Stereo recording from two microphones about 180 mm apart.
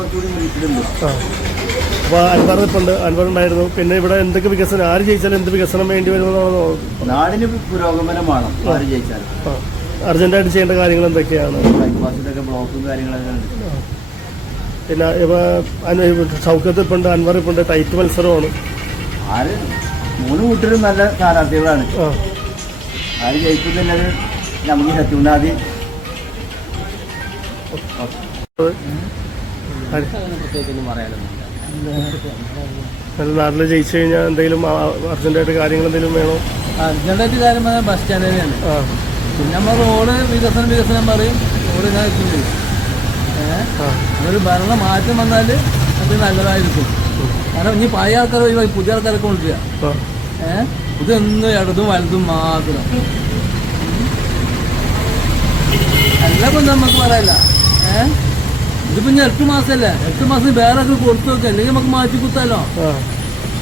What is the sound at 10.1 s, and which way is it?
Speech, 15° right (ahead or behind).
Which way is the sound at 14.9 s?
20° right (ahead or behind).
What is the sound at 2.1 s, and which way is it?
Speech, 15° right (ahead or behind).